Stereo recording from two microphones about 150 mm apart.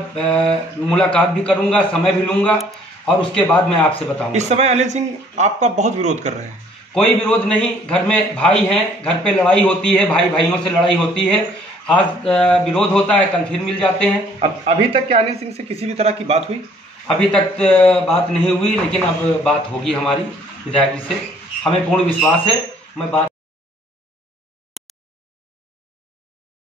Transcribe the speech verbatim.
मुलाकात भी करूंगा, समय भी लूंगा और उसके बाद मैं आपसे बताऊंगा। इस समय अनिल सिंह आपका बहुत विरोध कर रहे हैं। कोई विरोध नहीं, घर में भाई हैं, घर पे लड़ाई होती है, भाई भाइयों से लड़ाई होती है। आज विरोध होता है, कल फिर मिल जाते हैं। अब अभी तक क्या अनिल सिंह से किसी भी तरह की बात हुई? अभी तक बात नहीं हुई, लेकिन अब बात होगी हमारी विधायक जी से, हमें पूर्ण विश्वास है। मैं बात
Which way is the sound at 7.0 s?
5° left (ahead or behind).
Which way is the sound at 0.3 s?
5° left (ahead or behind).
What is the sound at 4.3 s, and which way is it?
Speech, 50° right (ahead or behind).